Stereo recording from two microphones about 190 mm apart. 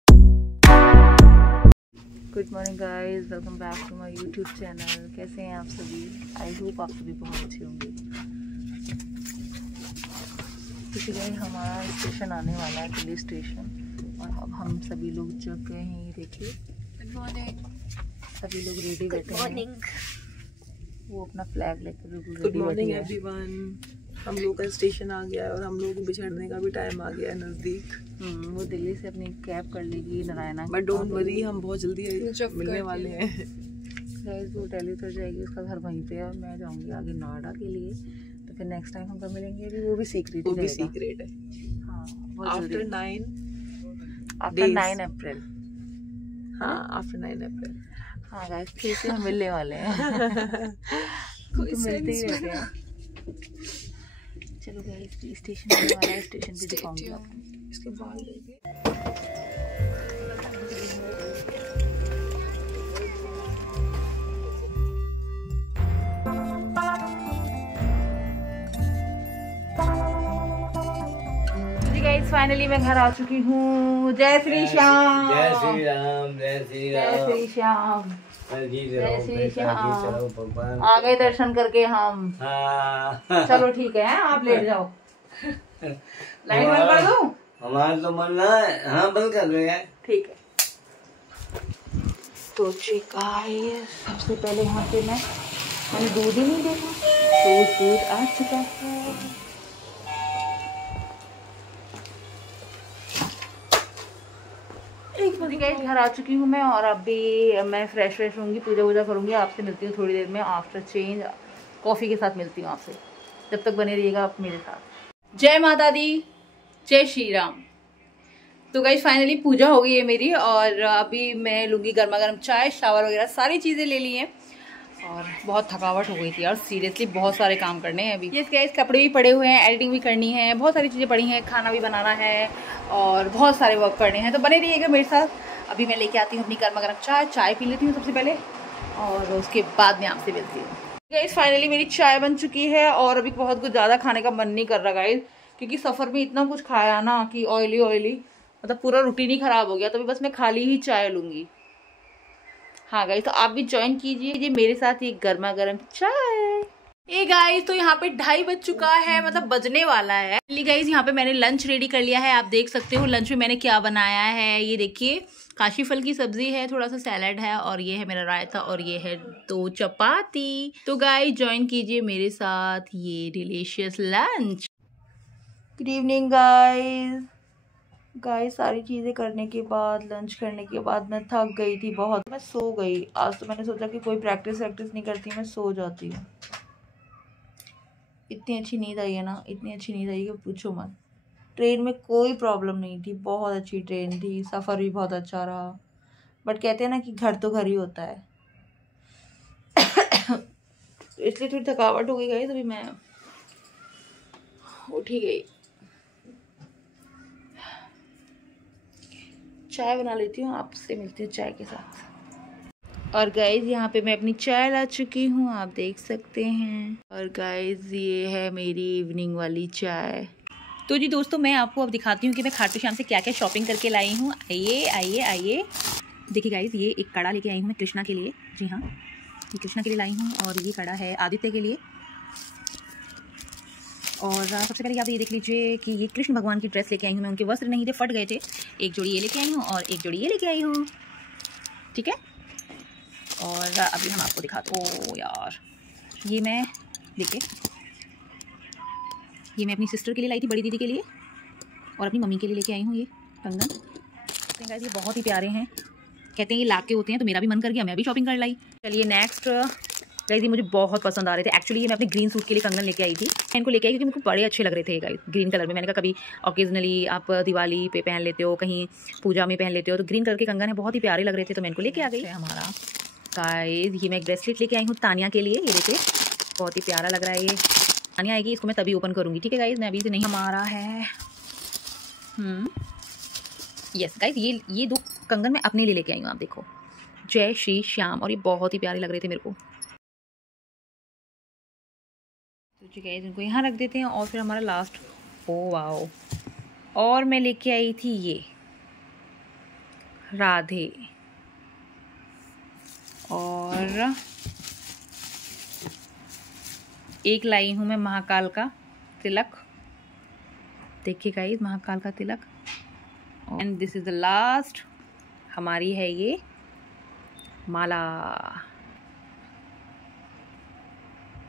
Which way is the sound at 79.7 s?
5° right (ahead or behind).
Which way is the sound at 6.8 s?
5° left (ahead or behind).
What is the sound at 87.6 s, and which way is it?
Mantra, 15° left (ahead or behind).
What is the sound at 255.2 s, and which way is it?
Speech, 10° right (ahead or behind).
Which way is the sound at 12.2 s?
Centre (ahead or behind).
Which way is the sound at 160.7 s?
Centre (ahead or behind).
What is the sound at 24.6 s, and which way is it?
Speech, 15° left (ahead or behind).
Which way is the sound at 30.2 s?
Centre (ahead or behind).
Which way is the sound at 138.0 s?
15° left (ahead or behind).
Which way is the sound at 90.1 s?
5° right (ahead or behind).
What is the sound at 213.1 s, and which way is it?
A woman's voice, 5° left (ahead or behind).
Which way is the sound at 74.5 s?
20° right (ahead or behind).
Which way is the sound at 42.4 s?
Centre (ahead or behind).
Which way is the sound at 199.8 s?
10° left (ahead or behind).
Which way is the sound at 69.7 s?
Centre (ahead or behind).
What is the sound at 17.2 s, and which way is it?
Speech, 20° left (ahead or behind).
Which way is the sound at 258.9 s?
15° left (ahead or behind).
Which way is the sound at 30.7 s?
15° left (ahead or behind).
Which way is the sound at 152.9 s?
5° left (ahead or behind).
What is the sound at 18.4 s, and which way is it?
Speech, 35° right (ahead or behind).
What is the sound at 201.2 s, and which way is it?
Speech, 10° right (ahead or behind).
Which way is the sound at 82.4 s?
10° left (ahead or behind).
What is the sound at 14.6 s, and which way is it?
Speech, 5° left (ahead or behind).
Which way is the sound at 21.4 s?
10° right (ahead or behind).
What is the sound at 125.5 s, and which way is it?
A woman's voice, centre (ahead or behind).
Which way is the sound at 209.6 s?
5° right (ahead or behind).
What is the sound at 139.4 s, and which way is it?
A woman's voice, 5° left (ahead or behind).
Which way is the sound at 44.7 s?
Centre (ahead or behind).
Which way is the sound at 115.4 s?
Centre (ahead or behind).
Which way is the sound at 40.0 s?
20° left (ahead or behind).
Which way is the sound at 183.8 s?
5° left (ahead or behind).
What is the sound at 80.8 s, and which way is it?
A woman's voice, 10° right (ahead or behind).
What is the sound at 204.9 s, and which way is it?
Speech, 5° left (ahead or behind).